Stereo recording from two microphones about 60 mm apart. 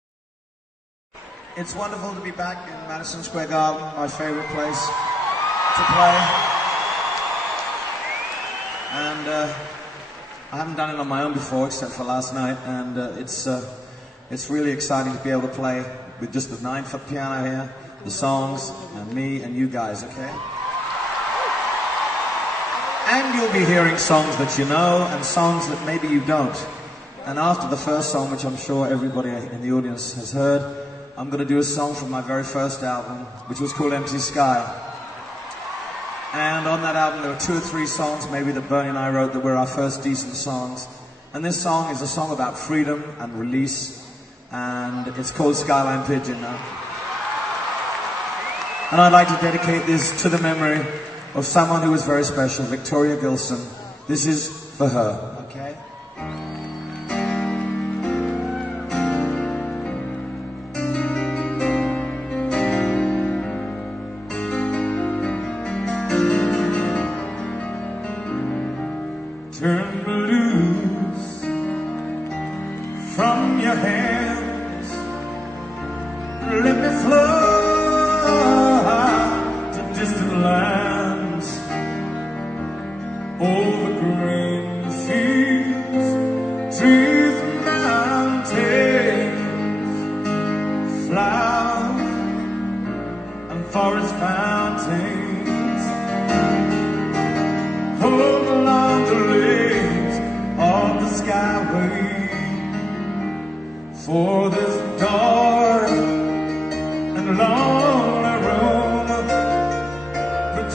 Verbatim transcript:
It's wonderful to be back in Madison Square Garden, my favorite place to play. And uh, I haven't done it on my own before, except for last night, and uh, it's uh, it's really exciting to be able to play with just the nine-foot piano here, the songs, and me and you guys, okay? And you'll be hearing songs that you know, and songs that maybe you don't. And after the first song, which I'm sure everybody in the audience has heard, I'm going to do a song from my very first album, which was called Empty Sky. And on that album there were two or three songs maybe that Bernie and I wrote that were our first decent songs. And this song is a song about freedom and release, and it's called Skyline Pigeon now. And I'd like to dedicate this to the memory of someone who was very special, Victoria Gilson. This is for her, okay? Turn the loose from your hands, let me fly to distant lands, over green fields, trees and mountains, flowers and forest fountains, hold along the lanes of the skyway, for this dark and lonely road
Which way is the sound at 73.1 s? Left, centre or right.
Left.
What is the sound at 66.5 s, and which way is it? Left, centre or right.
Music, centre.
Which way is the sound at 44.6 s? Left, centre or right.
Centre.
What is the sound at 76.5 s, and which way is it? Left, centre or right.
Music, centre.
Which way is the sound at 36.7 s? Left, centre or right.
Centre.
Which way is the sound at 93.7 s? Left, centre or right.
Centre.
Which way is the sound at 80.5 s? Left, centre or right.
Left.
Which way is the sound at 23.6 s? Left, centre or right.
Centre.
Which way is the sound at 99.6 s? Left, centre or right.
Centre.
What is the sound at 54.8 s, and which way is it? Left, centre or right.
A man's voice, centre.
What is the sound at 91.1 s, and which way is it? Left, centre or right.
Music, centre.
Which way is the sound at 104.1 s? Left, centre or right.
Centre.